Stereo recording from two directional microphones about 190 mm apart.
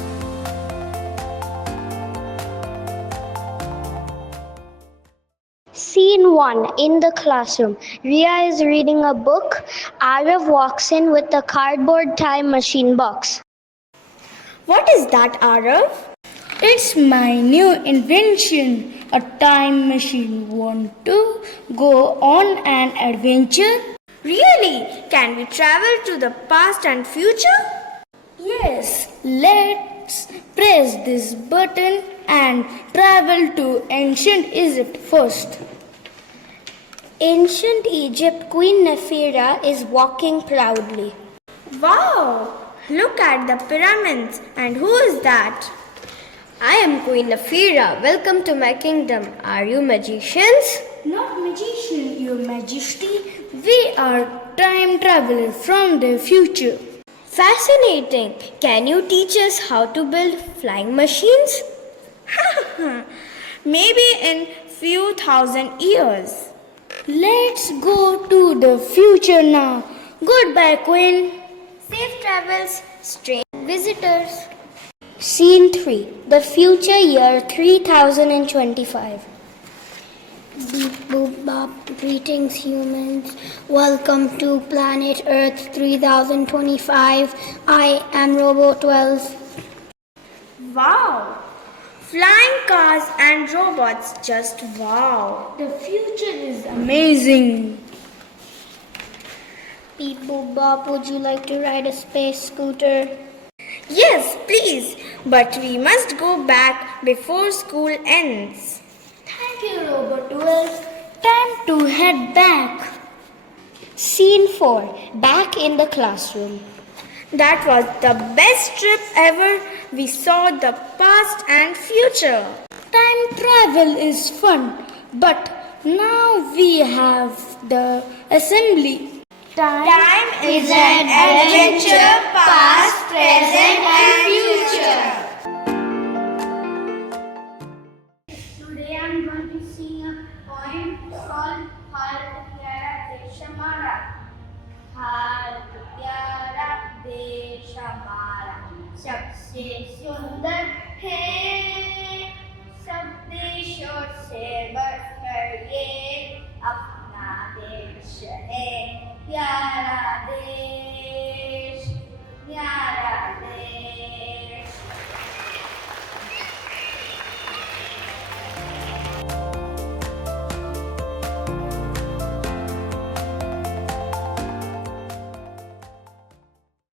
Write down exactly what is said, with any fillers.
Scene one, in the classroom. Ria is reading a book. Arav walks in with a cardboard time machine box. What is that, Arav? It's my new invention, a time machine. Want to go on an adventure? Really? Can we travel to the past and future? Yes, let's press this button and travel to ancient Egypt first. Ancient Egypt, Queen Nefertari is walking proudly. Wow! Look at the pyramids. And who is that? I am Queen Nefertari. Welcome to my kingdom. Are you magicians? Not magician, Your Majesty. We are time travelers from the future. Fascinating. Can you teach us how to build flying machines? Maybe in few thousand years. Let's go to the future now. Goodbye, Queen. Safe travels, strange visitors. Scene three. The future year three thousand twenty-five. Beep boop bop. Greetings, humans. Welcome to planet Earth three thousand twenty-five. I am Robo twelve. Wow! Flying cars and robots, just wow. The future is amazing. Beep boop bop, would you like to ride a space scooter? Yes, please. But we must go back before school ends. Thank you, Robo twelve. Time to head back. Scene four. Back in the classroom. That was the best trip ever. We saw the past and future. Time travel is fun, but now we have the assembly. Time, Time is an adventure, past, present and future. Today I am going to sing a poem called Har Pyara Desh Hamara. Har Pyara Desh Hamara सबसे सुंदर है, सब देशों से बढ़कर ये अपना देश है, प्यारा देश, प्यारा देश.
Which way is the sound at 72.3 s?
60° left (ahead or behind).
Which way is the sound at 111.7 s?
50° left (ahead or behind).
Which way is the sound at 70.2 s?
60° left (ahead or behind).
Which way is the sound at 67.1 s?
40° left (ahead or behind).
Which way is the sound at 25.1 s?
50° left (ahead or behind).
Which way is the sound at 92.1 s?
60° left (ahead or behind).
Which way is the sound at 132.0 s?
40° left (ahead or behind).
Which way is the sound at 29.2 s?
40° left (ahead or behind).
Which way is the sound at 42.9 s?
60° left (ahead or behind).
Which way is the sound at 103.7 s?
55° left (ahead or behind).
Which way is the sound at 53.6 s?
55° left (ahead or behind).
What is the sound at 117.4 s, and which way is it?
A woman's voice, 45° left (ahead or behind).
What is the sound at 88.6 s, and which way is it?
A woman's voice, 50° left (ahead or behind).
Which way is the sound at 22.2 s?
40° left (ahead or behind).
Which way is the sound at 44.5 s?
60° left (ahead or behind).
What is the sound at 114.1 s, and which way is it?
A woman's voice, 40° left (ahead or behind).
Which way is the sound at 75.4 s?
45° left (ahead or behind).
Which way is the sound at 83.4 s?
55° left (ahead or behind).